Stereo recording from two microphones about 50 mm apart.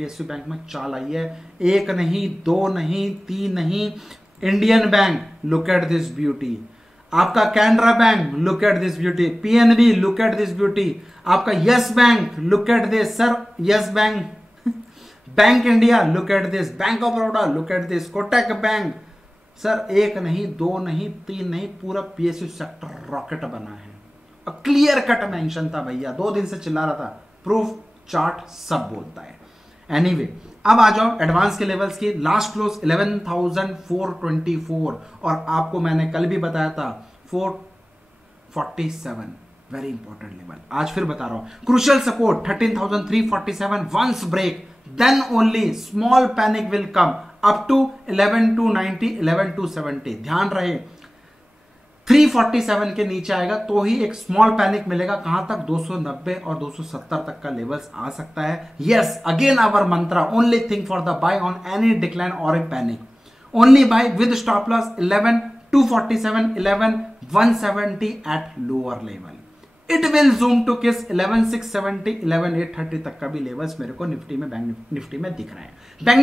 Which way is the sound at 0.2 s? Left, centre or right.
Centre.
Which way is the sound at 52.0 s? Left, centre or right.
Centre.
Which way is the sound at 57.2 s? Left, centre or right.
Centre.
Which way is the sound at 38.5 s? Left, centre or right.
Centre.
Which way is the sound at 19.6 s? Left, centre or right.
Centre.